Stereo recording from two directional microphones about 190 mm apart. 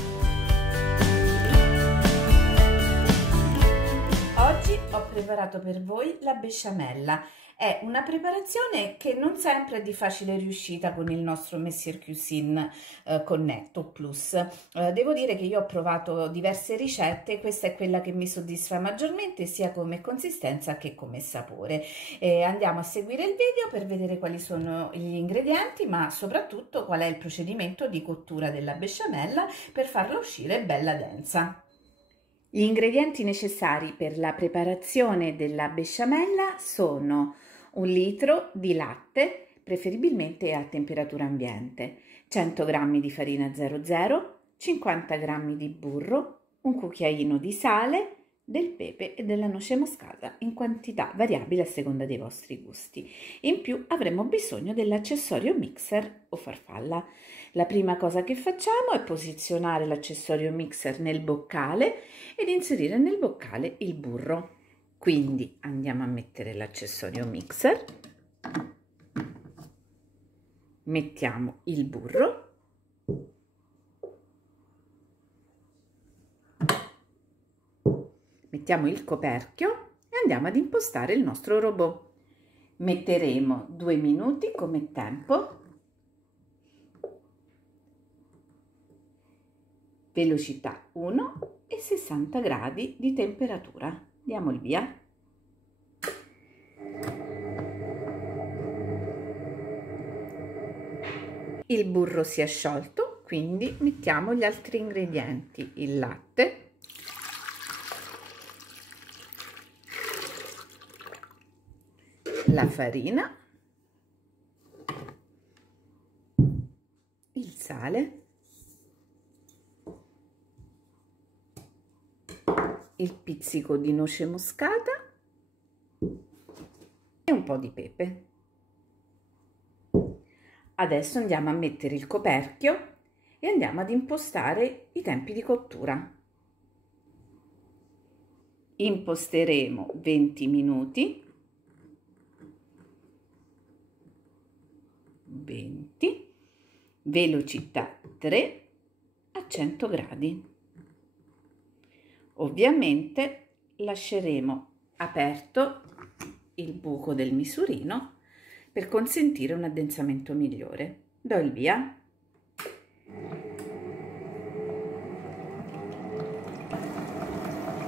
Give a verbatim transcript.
Oggi ho preparato per voi la besciamella. È una preparazione che non sempre è di facile riuscita con il nostro Monsieur Cuisine eh, Connecto Plus. Eh, devo dire che io ho provato diverse ricette, questa è quella che mi soddisfa maggiormente sia come consistenza che come sapore. Eh, andiamo a seguire il video per vedere quali sono gli ingredienti, ma soprattutto qual è il procedimento di cottura della besciamella per farla uscire bella densa. Gli ingredienti necessari per la preparazione della besciamella sono un litro di latte, preferibilmente a temperatura ambiente, cento grammi di farina zero zero, cinquanta grammi di burro, un cucchiaino di sale, del pepe e della noce moscata in quantità variabile a seconda dei vostri gusti. In più avremo bisogno dell'accessorio mixer o farfalla. La prima cosa che facciamo è posizionare l'accessorio mixer nel boccale ed inserire nel boccale il burro. Quindi andiamo a mettere l'accessorio mixer, mettiamo il burro, mettiamo il coperchio e andiamo ad impostare il nostro robot. Metteremo due minuti come tempo, velocità uno e sessanta gradi di temperatura. Diamo il via. Il burro si è sciolto, quindi mettiamo gli altri ingredienti, il latte, la farina, il sale, il pizzico di noce moscata e un po' di pepe. Adesso andiamo a mettere il coperchio e andiamo ad impostare i tempi di cottura. Imposteremo venti minuti, venti, velocità tre a cento gradi. Ovviamente lasceremo aperto il buco del misurino per consentire un addensamento migliore. Do il via.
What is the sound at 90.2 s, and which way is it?
Speech, 5° left (ahead or behind).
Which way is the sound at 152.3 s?
Centre (ahead or behind).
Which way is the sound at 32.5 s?
5° left (ahead or behind).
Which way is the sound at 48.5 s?
5° left (ahead or behind).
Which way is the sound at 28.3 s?
35° right (ahead or behind).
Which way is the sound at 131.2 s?
15° left (ahead or behind).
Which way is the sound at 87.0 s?
15° left (ahead or behind).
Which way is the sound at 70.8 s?
5° right (ahead or behind).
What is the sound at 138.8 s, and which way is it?
A woman's voice, 5° left (ahead or behind).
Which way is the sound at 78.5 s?
15° right (ahead or behind).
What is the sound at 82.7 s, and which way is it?
Speech, 10° left (ahead or behind).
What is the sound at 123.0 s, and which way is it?
Speech, 10° right (ahead or behind).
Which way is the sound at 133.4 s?
15° left (ahead or behind).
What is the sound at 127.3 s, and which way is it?
A woman's voice, centre (ahead or behind).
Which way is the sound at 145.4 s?
5° left (ahead or behind).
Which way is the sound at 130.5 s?
5° left (ahead or behind).